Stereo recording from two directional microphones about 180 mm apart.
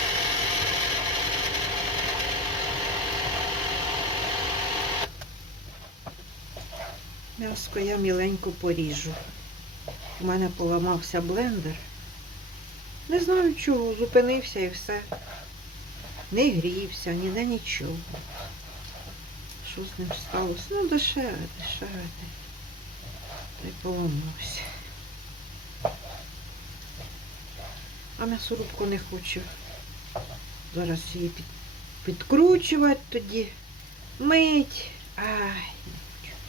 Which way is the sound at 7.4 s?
55° right (ahead or behind).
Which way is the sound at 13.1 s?
55° right (ahead or behind).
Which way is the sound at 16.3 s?
55° right (ahead or behind).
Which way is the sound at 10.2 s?
55° right (ahead or behind).